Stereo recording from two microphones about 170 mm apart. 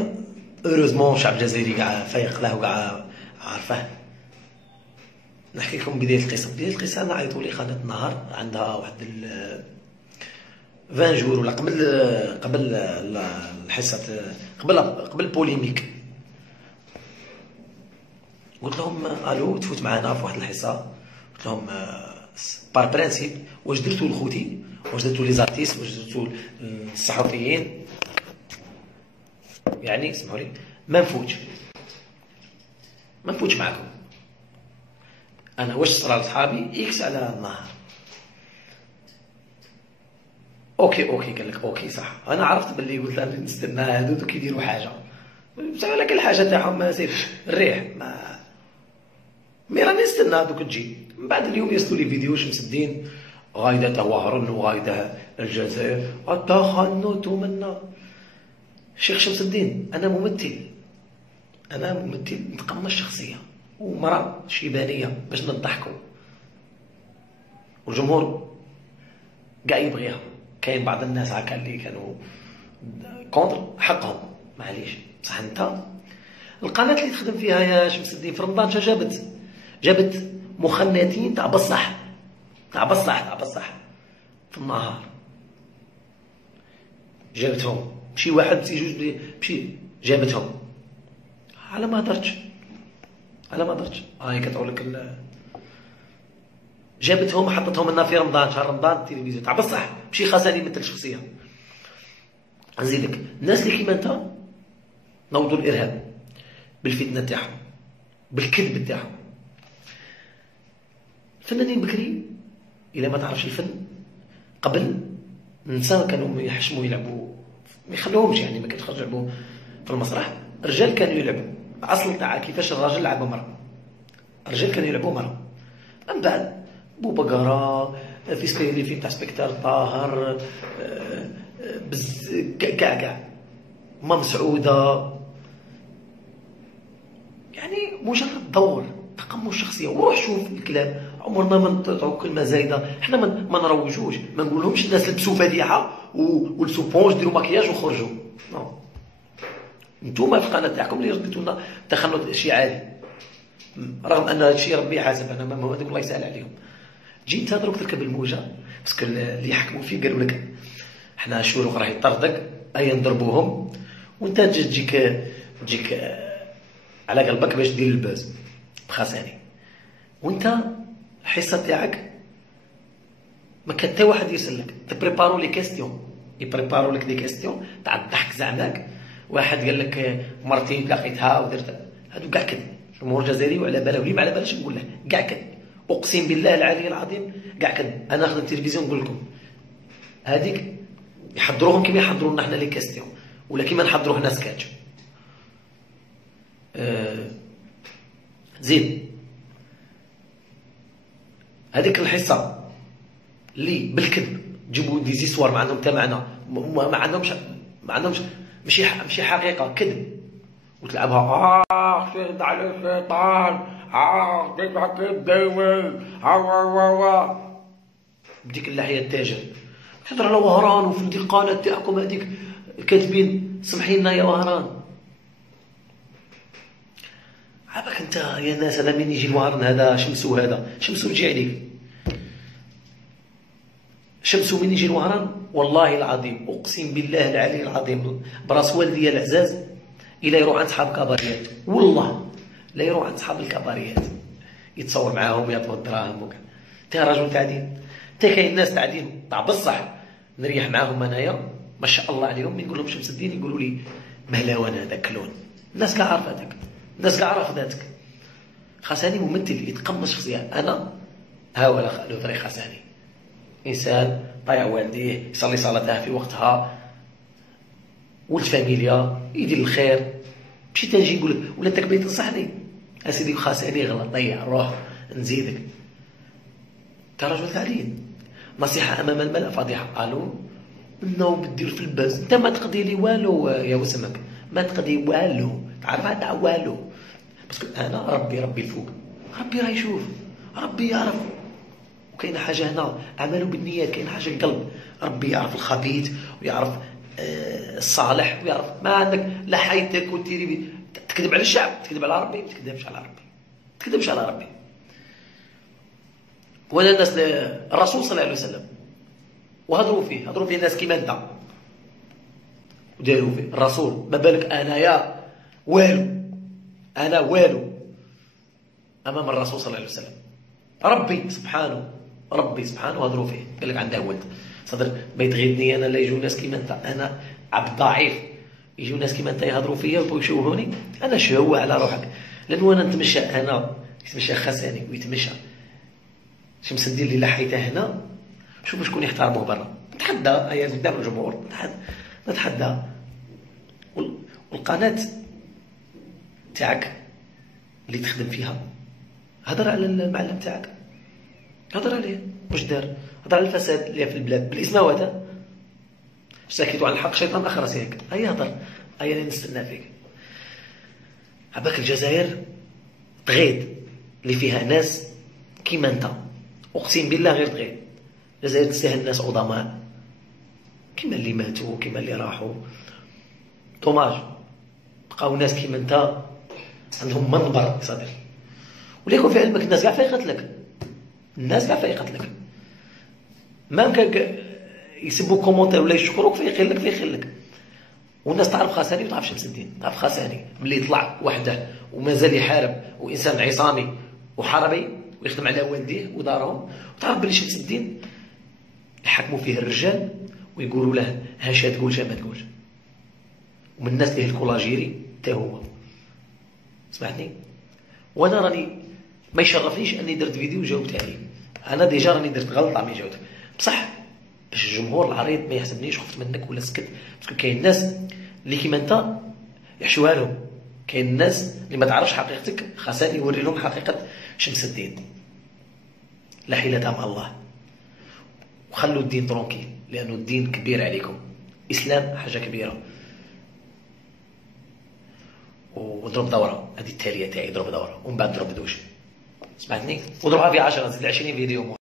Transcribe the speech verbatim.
heureusement شعب جزائري كاع فايق له وكاع عارفه. نحكي لكم بداية القصة. بداية القصة أنا عيطوا لي قناة النهار عندها واحد عشرين جور ولا قبل قبل الحصة قبل قبل بوليميك. قلت لهم الو تفوت معنا في واحد الحصة. قلت لهم بار برانسيب واش درتو لخوتي، واش درتو لي زارتيست، واش درتو الصحفيين، يعني اسمحوا لي ما نفوتش ما نفوتش معكم. انا واش صرا لصحابي اكس على النهار. اوكي اوكي قال لك اوكي صح. انا عرفت باللي قلت له نستنى هادو كيديروا حاجه ولكن الحاجه تاعهم ما سيرش الريح ما مي راني نستنى هادوك تجي. من بعد اليوم يرسلوا لي فيديو واش مسدين غايده وهرن وغايده الجزائر التخنط منا. شيخ شمس الدين انا ممثل انا ممثل نتقمص الشخصيه ومرأة شيبانيه باش نضحكوا والجمهور كاع يبغيها. كاين بعض الناس هكا اللي كانوا كونتر حقهم معليش بصح انت القناه اللي تخدم فيها يا شمس الدين في رمضان جابت جابت مخنثين تاع بصح تاع بصح تاع بصح في النهار جابتهم ماشي واحد ماشي جوج ماشي جابتهم على ما هضرتش على ما هضرتش هاي كتعول لك جابتهم حطتهم لنا في رمضان شهر رمضان التلفزيون تاع بصح ماشي خاصني يمثل شخصيه. نزيدك الناس اللي كيما انت نوضوا الارهاب بالفتنه تاعهم بالكذب تاعهم. الفنانين بكري الا ما تعرفش الفن قبل النساء كانوا يحشموا يلعبوا ما يخلوهمش يعني ما كانش يخرجوا يلعبوا في المسرح. الرجال كانوا يلعبوا اصل تاع كيفاش الراجل لعب مرة. الرجال كانوا يلعبوا مرة. من بعد بوبا قرا في سبيري في تاع سبكتار طاهر بز كاع كاع مام سعوده يعني مجرد دور تقمص الشخصيه. وروح شوف الكلام عمرنا ما نطلعوا كلمه زايده. حنا ما نروجوش ما نقولهمش الناس لبسوا فديحه ولبسوا بونج ديروا مكياج وخرجوا. نو نتوما في القناه تاعكم اللي رديتوا لنا تخنط شي عادي رغم ان هذا الشيء ربي حاسب. انا ما هذوك الله يسهل عليهم. جيت انت دروك تركب الموجه باسكو اللي يحكموا فيه قالوا لك حنا الشروق راه يطردك ايا نضربوهم وانت تجيك تجيك على قلبك باش دير الباز بخاساني. وانت الحصه تاعك ما كان حتى واحد يسلك تبريبارو لي كيستيون يبريبارو لك دي كيستيون تاع الضحك زعماك. واحد قال لك مرتين لقيتها ودرت هادو كاع كذب. الجمهور الجزائري وعلى باله ولي ما على بالش نقول له كاع كذب. اقسم بالله العلي العظيم كاع كذب. انا خدمت التلفزيون نقول لكم هذيك يحضروهم كيما يحضروا لنا حنا لي كيستيون ولا كيما نحضروا هنا سكاتش. أه زيد هذيك الحصه اللي بالكذب جيبوا دي زيستوار ما عندهم حتى معنى ما عندهمش ما عندهمش ماشي ماشي حقيقه كذب وتلعبها اه شد على الشيطان اه كيف كداول ها وا وا بديك اللحيه التاجر تهضر على وهران وفي ديك القناه تاعكم هذيك كاتبين سمحي لنا يا وهران. عابك انت يا ناس. انا من يجي الوهران هذا شمسو هذا شمسو تجي عليك شمسو من يجي الوهران والله العظيم اقسم بالله العلي العظيم براس والدي العزاز الا يروح عند صحاب كباريات والله لا يروح عند صحاب الكباريات يتصور معاهم يعطوا الدراهم وكذا. تا رجل تعدين تا كاين ناس تعدين تاع بصح نريح معاهم انايا ما شاء الله عليهم. من نقول لهم شمس الدين يقولوا لي مهلاوان هذاك لون. الناس كاع عارفه هذاك، الناس كاع رافضاتك. خاصني ممثل يتقمص شخصيه. انا ها ولا خالو طريق خاصني انسان طايع والديه يصلي صلاتها في وقتها ولد فاميليا يدير الخير. مشي تنجي نقول لك ولا انت كبير تنصحني اسيدي خاصني غلط ضيع روح نزيدك. انت رجل ثعلين نصيحه امام الملأ فضيحه. الو انه بدير في الباز انت ما تقضي لي والو يا وسمك ما تقضي والو تعرف هذا والو باسكو انا ربي ربي الفوق ربي راه يشوف ربي يعرف. وكاينه حاجه هنا اعملوا بالنيات كاينه حاجه القلب ربي يعرف الخبيث ويعرف آه الصالح ويعرف ما عندك لا حيتك وتيري تكذب على الشعب تكذب على ربي ما تكذبش على ربي ما تكذبش على ربي. ولا الناس الرسول صلى الله عليه وسلم وهضروا فيه هضروا فيه ناس كيما انت وداروا فيه الرسول ما بالك انايا والو انا والو امام الرسول صلى الله عليه وسلم. ربي سبحانه ربي سبحانه هضروا فيه قال لك عنده ولد صدر ما يتغيرني انا لا يجوا ناس كيما انت انا عبد ضعيف يجوا ناس كيما انت يهضروا فيا ويبغوا يشوهوني. انا شهوه على روحك لانه انا نتمشى انا يتمشى خساني ويتمشى شمس الدين اللي لحيته هنا شوف شكون يحترموه برا نتحدى هي قدام الجمهور نتحدى. والقناه تاعك اللي تخدم فيها هضر على المعلم تاعك هضر عليه واش دار هضر على الفساد اللي في البلاد بالاسماوات اشتكيتوا على الحق شيطان اخرس ياك هيا هضر هيا اللي نستنى فيك. عباك الجزائر تغيد اللي فيها ناس كيما انت اقسم بالله غير تغيد. الجزائر تستاهل ناس عظماء كيما اللي ماتوا كيما اللي راحوا. دوماج بقاو ناس كيما انت عندهم منبر صدر وليكن في علمك الناس كاع فايقت لك الناس كاع فايقت لك ما يمكن يسبوا كومونتير ولا يشكروك فايقين لك فايقين لك. والناس تعرف خاصاني وتعرف شمس الدين تعرف خاصاني ملي يطلع وحده ومازال يحارب وانسان عصامي وحربي ويخدم على والديه ودارهم وتعرف بلي شمس الدين يحكموا فيه الرجال ويقولوا له هاش تقول شا ما تقولش. ومن الناس اللي الكولاجيري حتى هو سمعتني. وانا راني ما يشرفنيش اني درت فيديو وجاوبت عليه. انا ديجا راني درت غلطه ملي جاوبت بصح باش الجمهور العريض ما يحسبنيش خفت منك ولا سكت باسكو كاين الناس اللي كيما انت يحشوها لهم. كاين الناس اللي ما تعرفش حقيقتك خاصني يوري لهم حقيقه شمس الدين. لا حيلة مع الله وخلوا الدين ترونكيل لانه الدين كبير عليكم. اسلام حاجه كبيره. وضرب دوره هذه التاليه تاعي ضرب دوره ومن بعد ضرب دوش سمعتني وضربها في عشرة زيد عشرين فيديو.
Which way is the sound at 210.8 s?
5° right (ahead or behind).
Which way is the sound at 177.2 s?
5° right (ahead or behind).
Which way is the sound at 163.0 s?
10° right (ahead or behind).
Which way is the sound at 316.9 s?
Centre (ahead or behind).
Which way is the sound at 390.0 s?
50° left (ahead or behind).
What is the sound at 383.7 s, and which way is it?
A man's voice, 10° right (ahead or behind).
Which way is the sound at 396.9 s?
Centre (ahead or behind).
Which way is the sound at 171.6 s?
50° left (ahead or behind).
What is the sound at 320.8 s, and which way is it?
A man's voice, 5° right (ahead or behind).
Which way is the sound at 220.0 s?
5° right (ahead or behind).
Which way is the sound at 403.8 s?
5° right (ahead or behind).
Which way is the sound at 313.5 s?
5° right (ahead or behind).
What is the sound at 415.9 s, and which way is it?
A man's voice, centre (ahead or behind).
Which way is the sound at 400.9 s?
50° left (ahead or behind).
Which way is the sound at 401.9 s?
5° right (ahead or behind).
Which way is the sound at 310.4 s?
5° right (ahead or behind).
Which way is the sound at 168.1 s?
5° right (ahead or behind).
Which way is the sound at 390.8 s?
10° right (ahead or behind).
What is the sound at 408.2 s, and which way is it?
A man's voice, 10° right (ahead or behind).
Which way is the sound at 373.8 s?
10° right (ahead or behind).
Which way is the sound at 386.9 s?
5° right (ahead or behind).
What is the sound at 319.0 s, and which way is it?
A man's voice, centre (ahead or behind).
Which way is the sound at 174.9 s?
5° right (ahead or behind).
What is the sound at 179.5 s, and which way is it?
A man's voice, 50° left (ahead or behind).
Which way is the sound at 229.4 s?
5° right (ahead or behind).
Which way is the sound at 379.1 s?
Centre (ahead or behind).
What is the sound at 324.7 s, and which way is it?
A man's voice, 5° right (ahead or behind).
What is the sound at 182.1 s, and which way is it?
A man's voice, 5° right (ahead or behind).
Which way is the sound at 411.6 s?
5° right (ahead or behind).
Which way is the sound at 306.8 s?
50° left (ahead or behind).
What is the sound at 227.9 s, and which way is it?
A man's voice, 45° left (ahead or behind).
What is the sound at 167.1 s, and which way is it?
A man's voice, 50° left (ahead or behind).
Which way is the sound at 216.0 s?
10° right (ahead or behind).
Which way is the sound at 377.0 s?
5° right (ahead or behind).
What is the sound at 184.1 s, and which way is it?
A man's voice, 45° left (ahead or behind).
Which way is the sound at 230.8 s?
45° left (ahead or behind).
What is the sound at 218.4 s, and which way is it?
Speech, 45° left (ahead or behind).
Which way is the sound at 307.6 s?
5° right (ahead or behind).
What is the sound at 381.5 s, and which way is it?
Speech, centre (ahead or behind).